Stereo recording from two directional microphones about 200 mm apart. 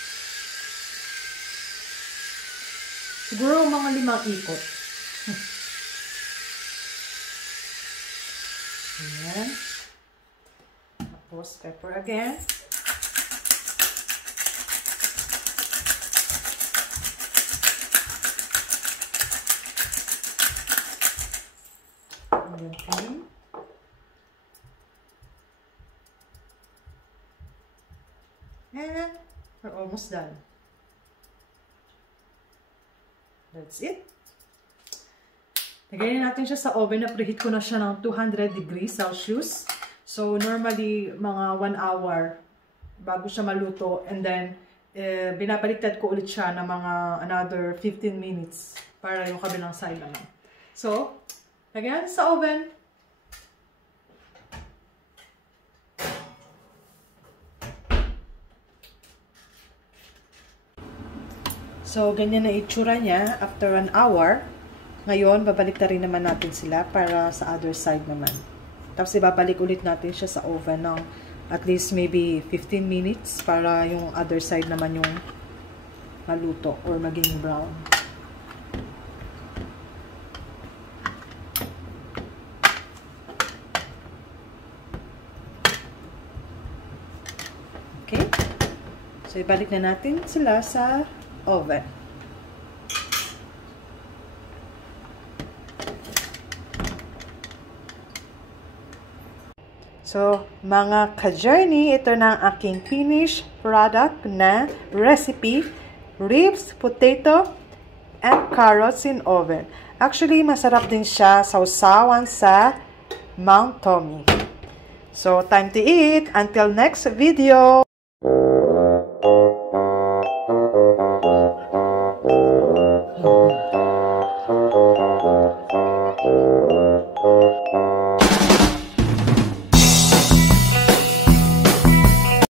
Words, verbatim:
Siguro mga limang ikot. Ayan. Tapos pepper again. Onion cream. And we're almost done. That's it. Lagyan natin siya sa oven. Na-preheat ko na siya ng two hundred degrees Celsius. So, normally, mga one hour bago siya maluto. And then, eh, binabaliktad ko ulit siya ng mga another fifteen minutes para yung kabilang side naman. So, lagyan natin sa oven. So, ganyan na itsura niya after an hour. Ngayon, babalik na rin naman natin sila para sa other side naman. Tapos, ibabalik ulit natin siya sa oven ng at least maybe fifteen minutes para yung other side naman yung maluto or maging brown. Okay? So, ibalik na natin sila sa oven. So, mga ka-journey, ito na ang aking finished product na recipe, ribs, potato, and carrots in oven. Actually, masarap din siya sausawan sa Mount Tommy. So, time to eat. Until next video.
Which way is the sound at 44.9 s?
10° left (ahead or behind).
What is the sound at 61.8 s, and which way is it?
Speech, 35° left (ahead or behind).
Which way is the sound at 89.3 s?
45° left (ahead or behind).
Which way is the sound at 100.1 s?
15° left (ahead or behind).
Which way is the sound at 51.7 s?
10° left (ahead or behind).